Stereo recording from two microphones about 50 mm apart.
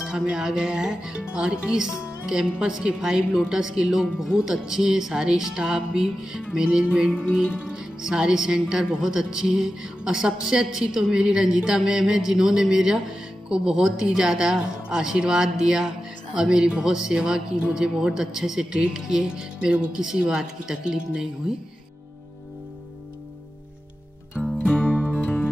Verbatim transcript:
अवस्था में आ गया है और इस कैंपस के फाइव लोटस के लोग बहुत अच्छे हैं, सारे स्टाफ भी, मैनेजमेंट भी, सारे सेंटर बहुत अच्छे हैं। और सबसे अच्छी तो मेरी रंजीता मैम है, जिन्होंने मेरा को बहुत ही ज़्यादा आशीर्वाद दिया और मेरी बहुत सेवा की, मुझे बहुत अच्छे से ट्रीट किए, मेरे को किसी बात की तकलीफ़ नहीं हुई।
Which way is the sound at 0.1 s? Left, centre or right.
Centre.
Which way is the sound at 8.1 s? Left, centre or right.
Centre.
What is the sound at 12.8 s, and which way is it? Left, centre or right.
Speech, centre.